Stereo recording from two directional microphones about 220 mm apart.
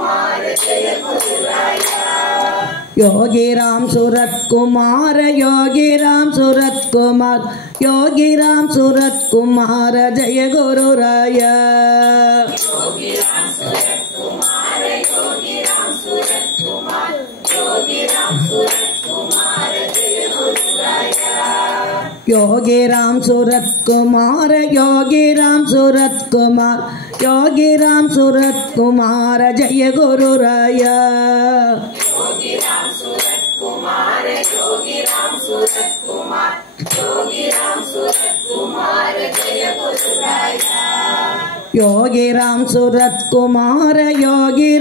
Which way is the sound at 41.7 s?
45° left (ahead or behind).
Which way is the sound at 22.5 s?
45° left (ahead or behind).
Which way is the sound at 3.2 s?
45° left (ahead or behind).